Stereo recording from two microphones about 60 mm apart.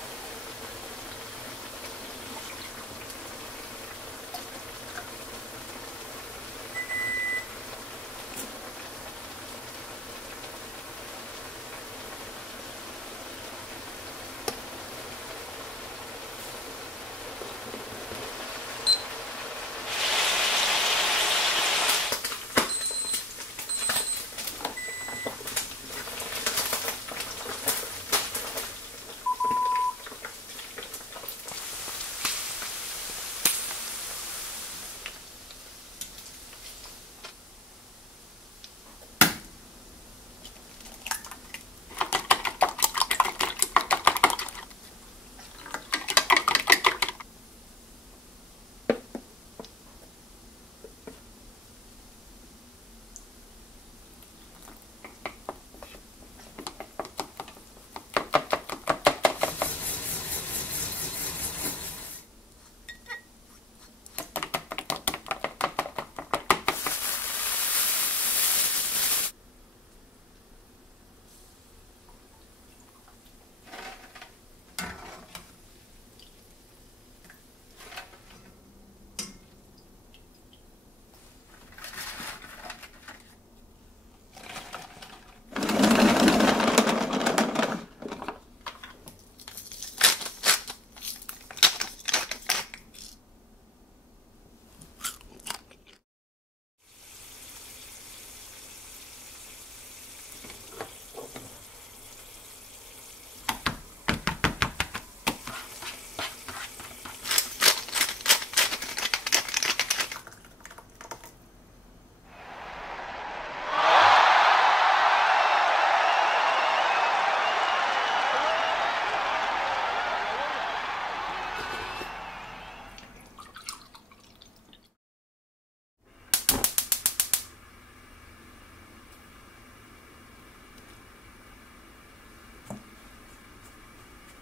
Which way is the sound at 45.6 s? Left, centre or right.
Left.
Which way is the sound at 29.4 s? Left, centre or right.
Left.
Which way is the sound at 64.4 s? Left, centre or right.
Left.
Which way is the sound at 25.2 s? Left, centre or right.
Left.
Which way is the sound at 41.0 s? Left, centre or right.
Centre.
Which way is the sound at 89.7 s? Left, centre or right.
Centre.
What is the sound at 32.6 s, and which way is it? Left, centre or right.
Static, centre.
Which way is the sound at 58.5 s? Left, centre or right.
Left.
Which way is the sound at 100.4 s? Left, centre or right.
Centre.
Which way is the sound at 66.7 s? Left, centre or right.
Left.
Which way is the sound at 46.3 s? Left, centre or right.
Left.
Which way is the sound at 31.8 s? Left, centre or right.
Centre.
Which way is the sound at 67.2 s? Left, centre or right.
Left.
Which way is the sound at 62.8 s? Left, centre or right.
Centre.